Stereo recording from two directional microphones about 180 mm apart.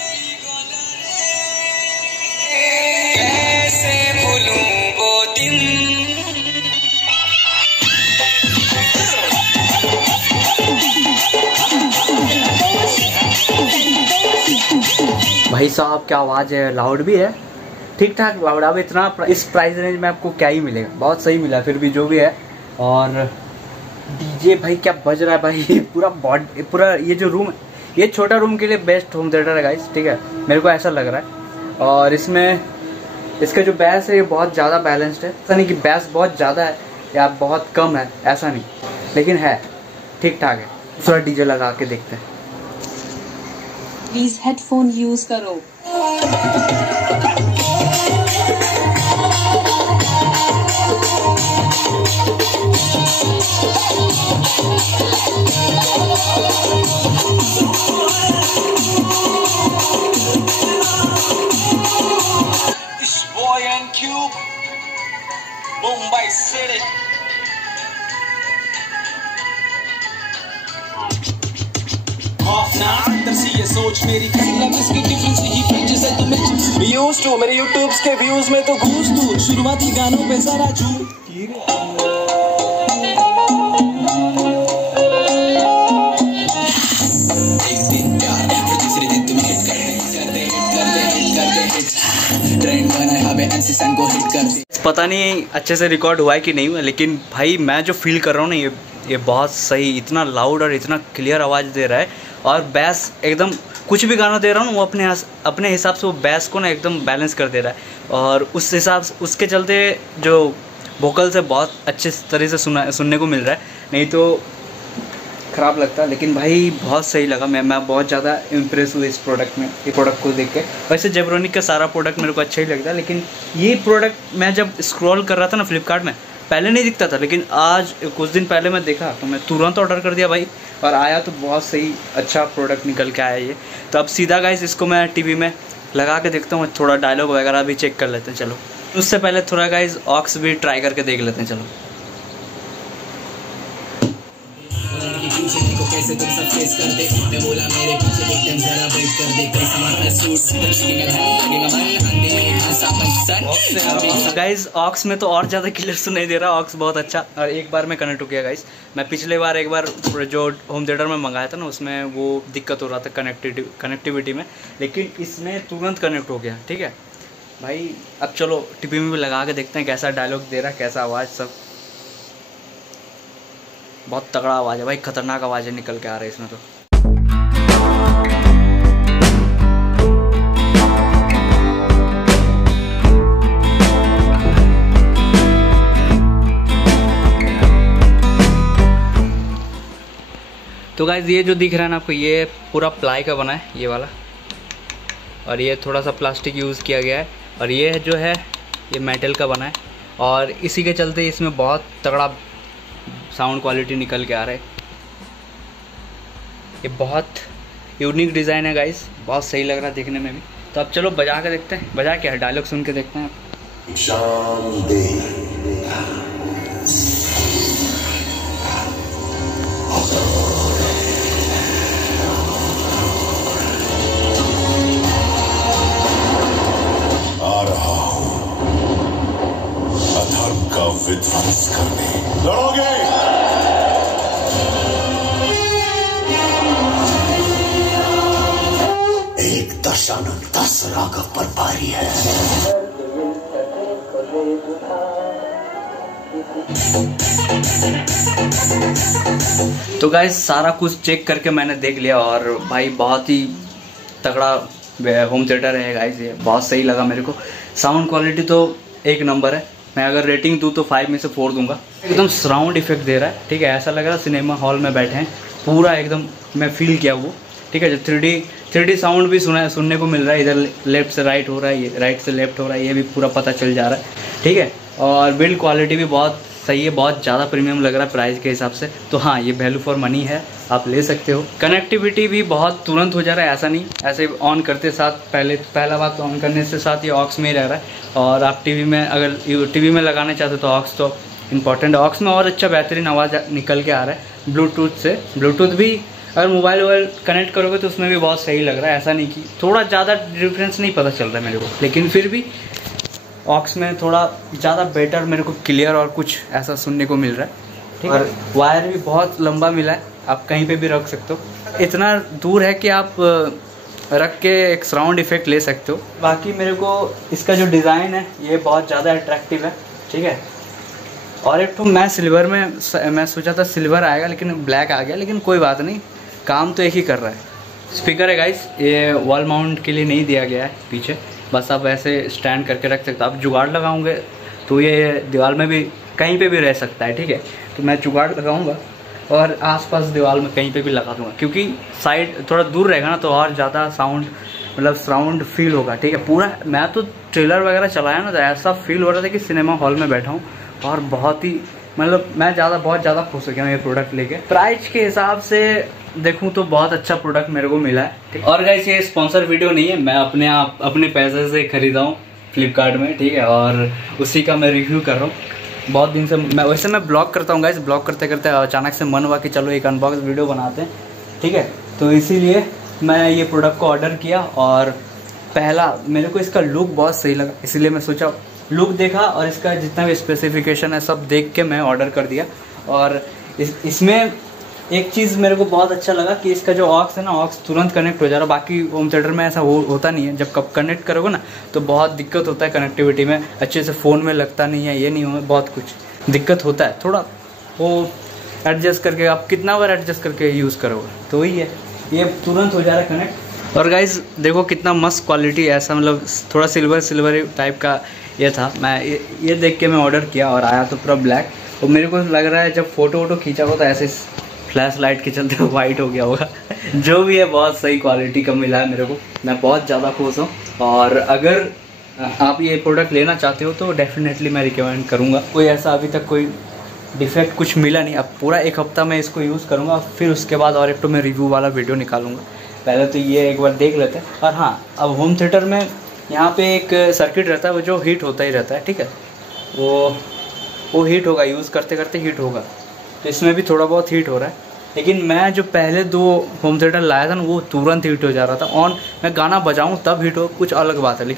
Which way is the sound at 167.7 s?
10° right (ahead or behind).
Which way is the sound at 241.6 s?
20° right (ahead or behind).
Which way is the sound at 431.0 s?
15° right (ahead or behind).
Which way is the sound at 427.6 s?
10° right (ahead or behind).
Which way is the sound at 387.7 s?
Centre (ahead or behind).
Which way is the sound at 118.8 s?
15° right (ahead or behind).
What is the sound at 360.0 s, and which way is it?
A man's voice, 25° right (ahead or behind).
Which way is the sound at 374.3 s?
Centre (ahead or behind).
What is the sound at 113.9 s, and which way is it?
Speech, 10° right (ahead or behind).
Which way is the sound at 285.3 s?
5° right (ahead or behind).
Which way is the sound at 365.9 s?
25° right (ahead or behind).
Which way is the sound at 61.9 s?
10° right (ahead or behind).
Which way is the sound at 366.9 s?
10° right (ahead or behind).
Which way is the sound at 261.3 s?
10° right (ahead or behind).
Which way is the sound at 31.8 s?
20° right (ahead or behind).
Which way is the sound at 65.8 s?
20° right (ahead or behind).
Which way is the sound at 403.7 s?
5° left (ahead or behind).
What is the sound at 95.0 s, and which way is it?
Speech, centre (ahead or behind).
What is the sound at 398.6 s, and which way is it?
Speech, 10° right (ahead or behind).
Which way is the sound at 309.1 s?
10° right (ahead or behind).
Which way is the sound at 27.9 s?
5° right (ahead or behind).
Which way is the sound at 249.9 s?
5° right (ahead or behind).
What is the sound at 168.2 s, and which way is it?
Speech, centre (ahead or behind).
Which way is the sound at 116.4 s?
10° right (ahead or behind).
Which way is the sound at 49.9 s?
25° right (ahead or behind).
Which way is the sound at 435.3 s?
5° left (ahead or behind).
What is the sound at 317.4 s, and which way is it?
Speech, centre (ahead or behind).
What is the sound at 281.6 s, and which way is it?
Speech, 5° right (ahead or behind).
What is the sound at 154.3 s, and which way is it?
A man's voice, centre (ahead or behind).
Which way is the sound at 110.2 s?
5° left (ahead or behind).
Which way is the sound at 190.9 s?
5° right (ahead or behind).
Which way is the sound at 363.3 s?
20° right (ahead or behind).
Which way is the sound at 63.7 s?
10° left (ahead or behind).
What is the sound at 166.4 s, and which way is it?
Speech, centre (ahead or behind).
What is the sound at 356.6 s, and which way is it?
Speech, 10° right (ahead or behind).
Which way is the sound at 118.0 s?
10° right (ahead or behind).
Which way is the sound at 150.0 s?
30° right (ahead or behind).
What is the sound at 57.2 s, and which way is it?
Music, 15° right (ahead or behind).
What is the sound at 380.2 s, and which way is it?
Speech, 10° right (ahead or behind).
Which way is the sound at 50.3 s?
10° right (ahead or behind).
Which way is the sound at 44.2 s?
20° right (ahead or behind).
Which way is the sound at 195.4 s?
Centre (ahead or behind).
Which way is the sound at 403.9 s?
5° left (ahead or behind).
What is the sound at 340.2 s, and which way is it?
A man's voice, 5° left (ahead or behind).